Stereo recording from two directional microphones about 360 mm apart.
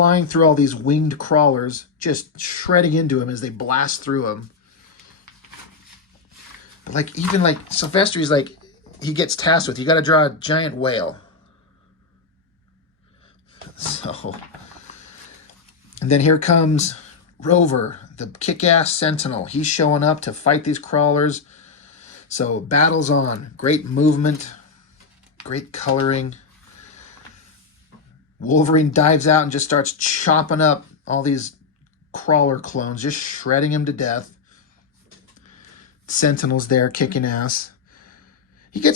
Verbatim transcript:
flying through all these winged crawlers, just shredding into him as they blast through him. But like, even like, Sylvester's like, he gets tasked with, you got to draw a giant whale. So, and then here comes Rover, the kick-ass sentinel. He's showing up to fight these crawlers. So battle's on. Great movement, great coloring. Wolverine dives out and just starts chopping up all these crawler clones, just shredding him to death. Sentinel's there kicking ass. He gets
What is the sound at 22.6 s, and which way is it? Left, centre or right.
Speech, centre.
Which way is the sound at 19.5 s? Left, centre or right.
Centre.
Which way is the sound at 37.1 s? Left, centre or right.
Left.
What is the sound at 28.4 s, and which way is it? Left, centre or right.
Speech, centre.